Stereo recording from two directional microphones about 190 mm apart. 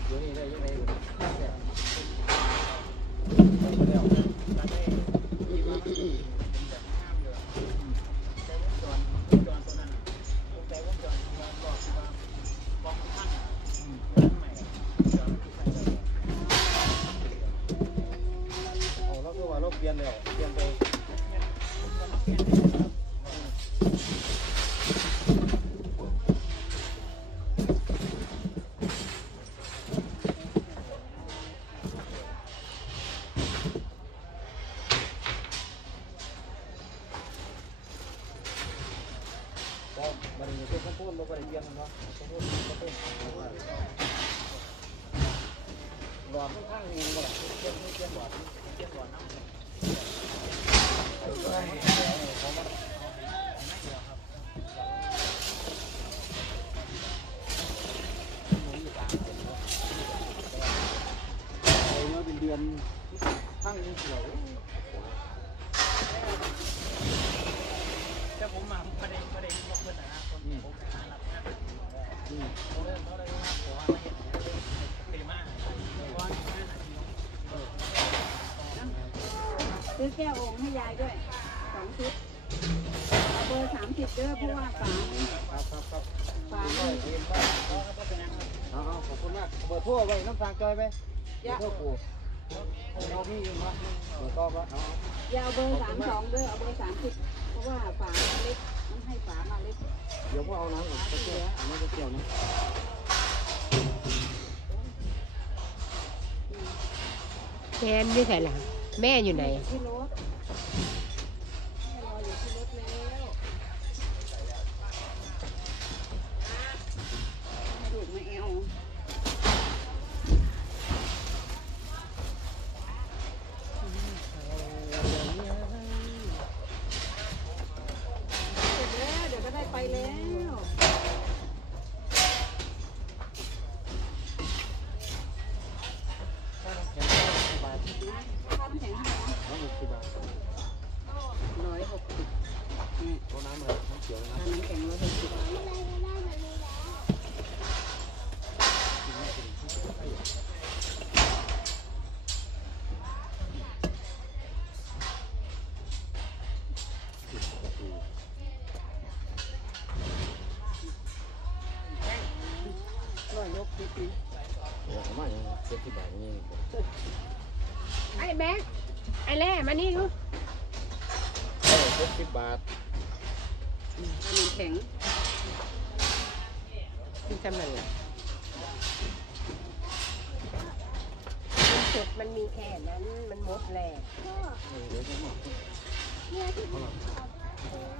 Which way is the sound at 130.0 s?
35° left (ahead or behind).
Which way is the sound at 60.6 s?
40° left (ahead or behind).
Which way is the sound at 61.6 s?
30° left (ahead or behind).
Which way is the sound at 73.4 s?
30° left (ahead or behind).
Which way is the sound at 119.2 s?
25° left (ahead or behind).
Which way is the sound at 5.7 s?
45° left (ahead or behind).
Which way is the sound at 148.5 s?
45° left (ahead or behind).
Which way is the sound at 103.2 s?
45° left (ahead or behind).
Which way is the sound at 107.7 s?
45° left (ahead or behind).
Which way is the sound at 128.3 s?
25° left (ahead or behind).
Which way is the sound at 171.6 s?
30° left (ahead or behind).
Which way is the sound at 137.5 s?
35° left (ahead or behind).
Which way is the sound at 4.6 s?
30° left (ahead or behind).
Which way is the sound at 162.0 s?
35° left (ahead or behind).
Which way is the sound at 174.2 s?
20° left (ahead or behind).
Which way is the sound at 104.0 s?
25° left (ahead or behind).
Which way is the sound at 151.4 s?
50° left (ahead or behind).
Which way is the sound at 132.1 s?
40° left (ahead or behind).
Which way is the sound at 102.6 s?
40° left (ahead or behind).